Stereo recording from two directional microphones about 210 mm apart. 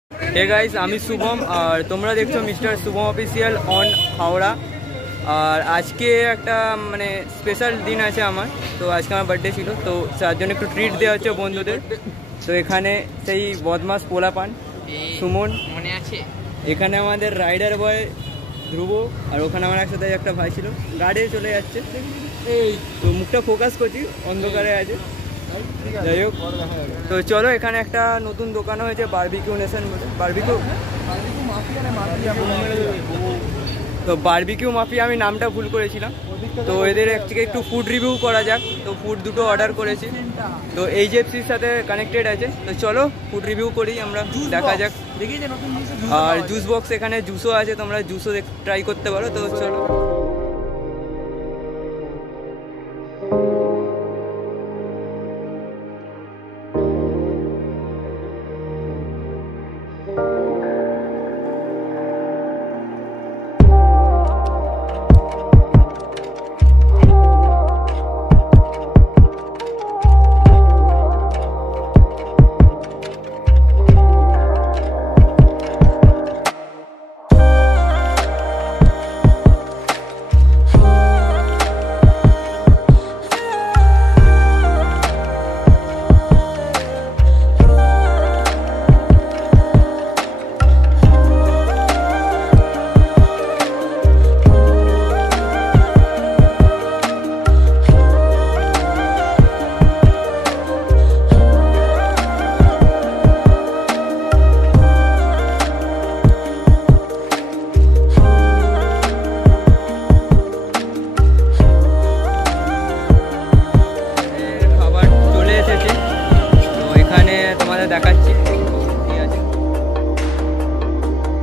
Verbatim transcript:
Hey guys আমি শুভম আর তোমরা দেখছো mister Shubham official on Howrah. আর আজকে একটা মানে স্পেশাল দিন আছে আমার, তো আজকে আমার বার্থডে ছিল, তো তার জন্য একটু ট্রিট দেওয়া হচ্ছে বন্ধুদের। তো এখানে সেই বদমাস পোলা পান সুমন মনে আছে, এখানে আমাদের রাইডার বয় ধ্রুব, আর ওখানে আমার একসাথে একটা ভাই ছিল, গাড়ি চলে যাচ্ছে। এই তো মুখটা ফোকাস করছি, অন্ধকারে আছে। যাই হোক, তো চলো এখানে একটা নতুন দোকান হয়েছে বারবিকিউ নেশন বলে, বারবিকিউ তো বারবিকিউ মাফিয়া, আমি নামটা ভুল করেছিলাম। তো এদের থেকে একটু ফুড রিভিউ করা যাক। তো ফুড দুটো অর্ডার করেছি, তো এইচএফসির সাথে কানেক্টেড আছে। তো চলো ফুড রিভিউ করি আমরা, দেখা যাক। আর জুস বক্স এখানে জুসও আছে, তোমরা জুসও ট্রাই করতে পারো। তো চলো দেখাচ্ছি।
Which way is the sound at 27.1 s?
5° right (ahead or behind).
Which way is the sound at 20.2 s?
45° right (ahead or behind).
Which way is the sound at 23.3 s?
35° right (ahead or behind).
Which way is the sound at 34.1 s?
5° right (ahead or behind).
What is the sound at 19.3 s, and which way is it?
Speech, 35° right (ahead or behind).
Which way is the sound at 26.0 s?
30° right (ahead or behind).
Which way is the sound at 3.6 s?
5° right (ahead or behind).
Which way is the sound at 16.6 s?
30° right (ahead or behind).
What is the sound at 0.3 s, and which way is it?
Speech, 5° left (ahead or behind).